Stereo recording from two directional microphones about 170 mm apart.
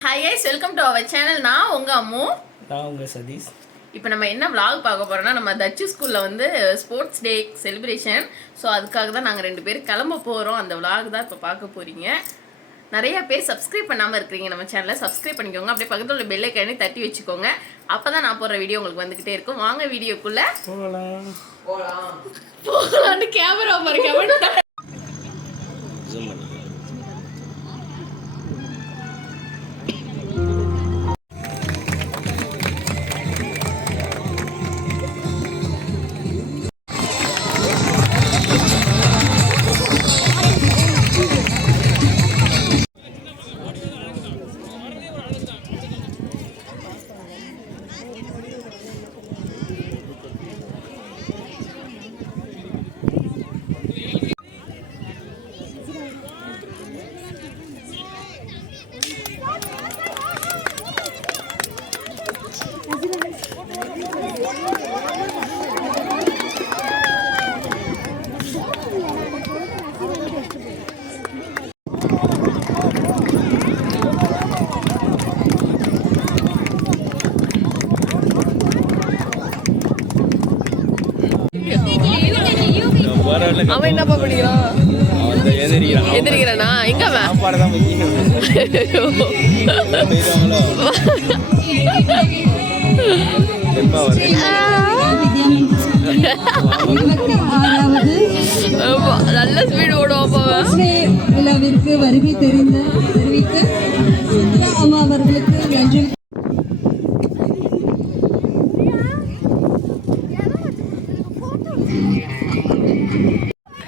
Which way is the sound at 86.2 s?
10° left (ahead or behind).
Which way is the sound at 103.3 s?
40° left (ahead or behind).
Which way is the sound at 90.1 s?
40° right (ahead or behind).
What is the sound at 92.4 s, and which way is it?
Music, 50° right (ahead or behind).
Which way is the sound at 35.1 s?
90° left.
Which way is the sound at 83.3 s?
25° right (ahead or behind).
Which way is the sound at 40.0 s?
30° right (ahead or behind).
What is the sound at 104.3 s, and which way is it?
Music, 35° left (ahead or behind).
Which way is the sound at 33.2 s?
75° left (ahead or behind).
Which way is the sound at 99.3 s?
Centre (ahead or behind).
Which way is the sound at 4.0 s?
10° right (ahead or behind).